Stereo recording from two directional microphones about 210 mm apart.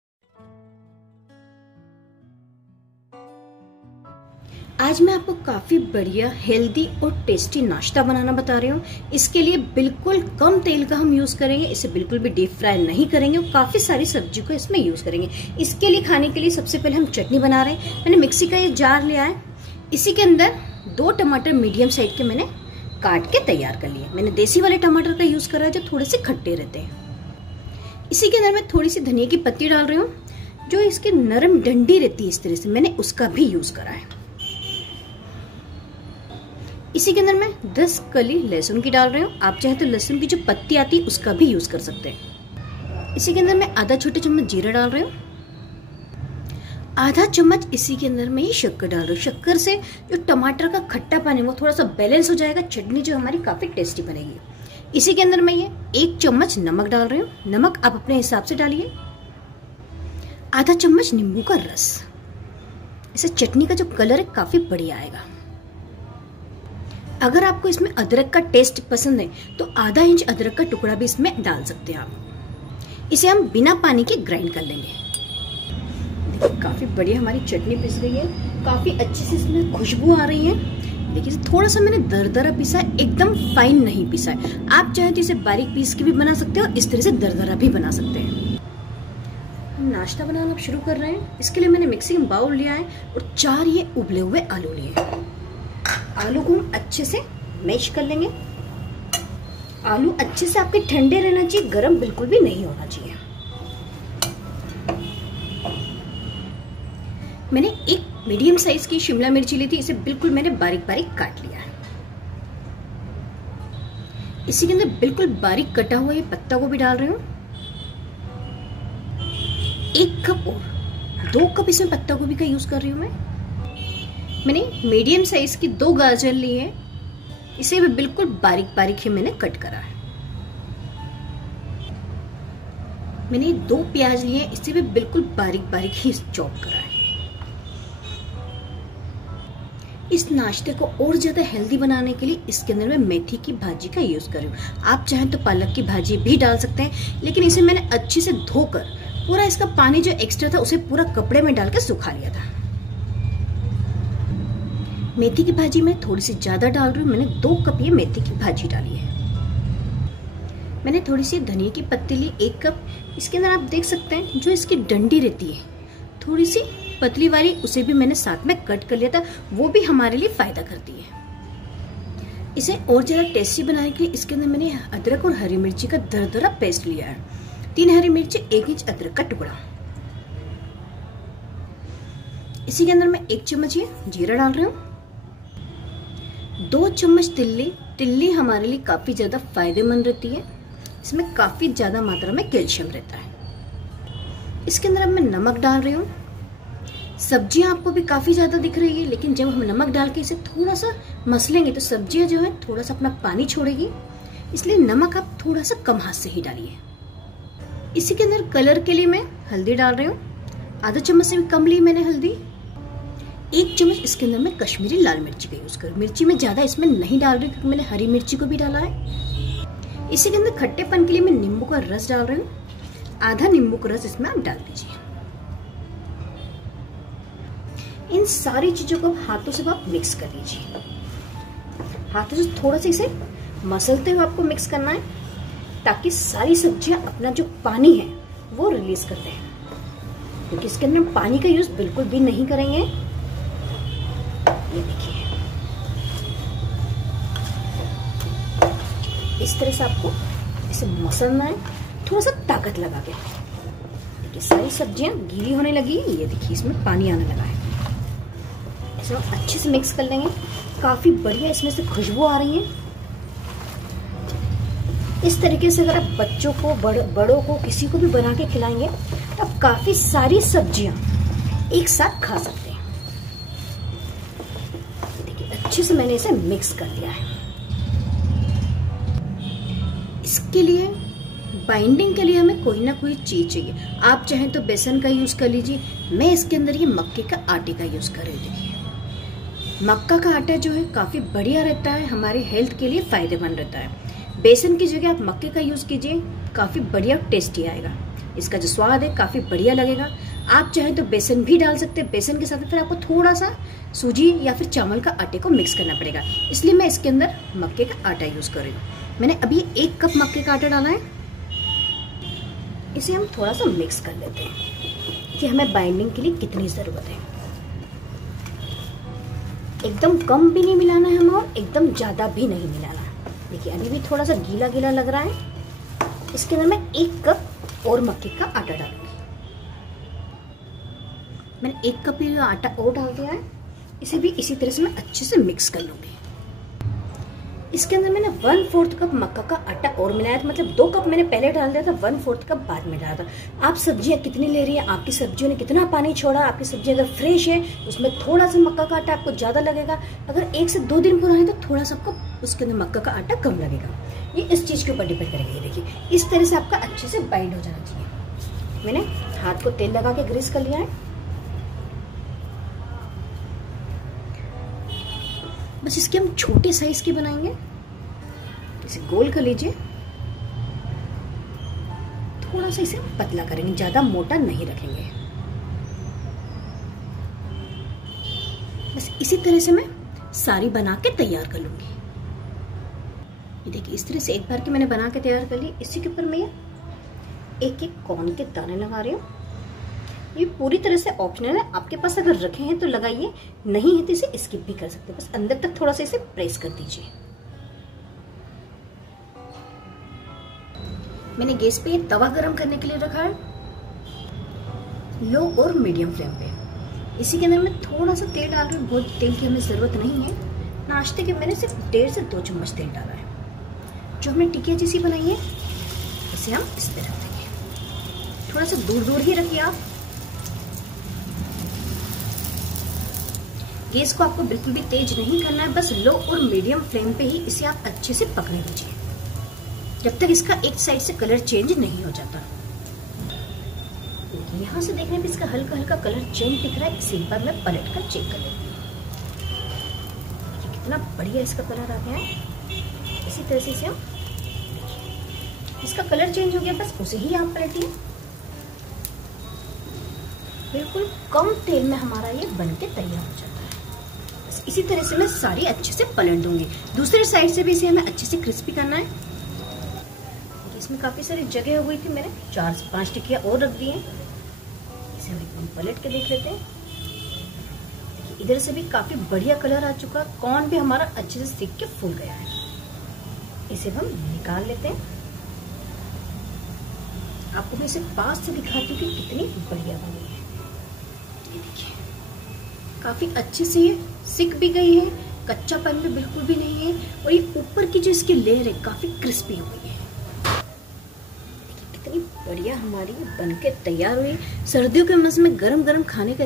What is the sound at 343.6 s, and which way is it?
A woman's voice, 35° left (ahead or behind).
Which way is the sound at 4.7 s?
45° left (ahead or behind).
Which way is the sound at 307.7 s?
45° left (ahead or behind).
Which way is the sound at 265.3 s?
30° left (ahead or behind).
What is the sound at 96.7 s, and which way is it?
A woman's voice, 45° left (ahead or behind).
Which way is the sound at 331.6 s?
55° left (ahead or behind).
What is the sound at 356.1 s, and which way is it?
Speech, 30° left (ahead or behind).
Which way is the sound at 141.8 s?
50° left (ahead or behind).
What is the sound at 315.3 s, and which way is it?
A woman's voice, 30° left (ahead or behind).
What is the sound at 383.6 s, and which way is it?
A woman's voice, 45° left (ahead or behind).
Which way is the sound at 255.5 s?
40° left (ahead or behind).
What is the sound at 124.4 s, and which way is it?
A woman's voice, 50° left (ahead or behind).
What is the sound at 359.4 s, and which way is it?
Speech, 30° left (ahead or behind).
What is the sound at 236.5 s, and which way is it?
A woman's voice, 35° left (ahead or behind).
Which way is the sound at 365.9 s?
55° left (ahead or behind).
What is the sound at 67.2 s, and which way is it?
Speech, 55° left (ahead or behind).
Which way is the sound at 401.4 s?
45° left (ahead or behind).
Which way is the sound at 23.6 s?
45° left (ahead or behind).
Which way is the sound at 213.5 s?
50° left (ahead or behind).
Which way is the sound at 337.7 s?
50° left (ahead or behind).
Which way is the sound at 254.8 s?
15° left (ahead or behind).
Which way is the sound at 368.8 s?
40° left (ahead or behind).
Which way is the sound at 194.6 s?
50° left (ahead or behind).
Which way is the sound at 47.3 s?
50° left (ahead or behind).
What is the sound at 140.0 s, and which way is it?
A woman's voice, 45° left (ahead or behind).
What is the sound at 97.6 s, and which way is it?
A woman's voice, 30° left (ahead or behind).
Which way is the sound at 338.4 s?
30° left (ahead or behind).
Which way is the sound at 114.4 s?
50° left (ahead or behind).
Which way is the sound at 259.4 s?
25° left (ahead or behind).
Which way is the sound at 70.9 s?
50° left (ahead or behind).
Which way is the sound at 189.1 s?
50° left (ahead or behind).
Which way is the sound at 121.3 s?
50° left (ahead or behind).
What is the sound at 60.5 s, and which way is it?
Speech, 55° left (ahead or behind).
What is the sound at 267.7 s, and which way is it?
Speech, 30° left (ahead or behind).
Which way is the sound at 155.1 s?
50° left (ahead or behind).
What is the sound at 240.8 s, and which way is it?
A woman's voice, 35° left (ahead or behind).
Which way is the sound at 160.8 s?
50° left (ahead or behind).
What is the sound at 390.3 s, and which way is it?
A woman's voice, 30° left (ahead or behind).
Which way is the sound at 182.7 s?
50° left (ahead or behind).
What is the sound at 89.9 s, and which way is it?
A woman's voice, 45° left (ahead or behind).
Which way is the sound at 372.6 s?
40° left (ahead or behind).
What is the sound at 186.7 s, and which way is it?
A woman's voice, 50° left (ahead or behind).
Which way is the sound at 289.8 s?
45° left (ahead or behind).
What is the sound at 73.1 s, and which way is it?
A woman's voice, 55° left (ahead or behind).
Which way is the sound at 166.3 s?
50° left (ahead or behind).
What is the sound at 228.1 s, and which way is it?
A woman's voice, 45° left (ahead or behind).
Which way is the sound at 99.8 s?
35° left (ahead or behind).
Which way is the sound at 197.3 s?
50° left (ahead or behind).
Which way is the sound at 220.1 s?
55° left (ahead or behind).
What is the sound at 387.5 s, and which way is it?
A woman's voice, 35° left (ahead or behind).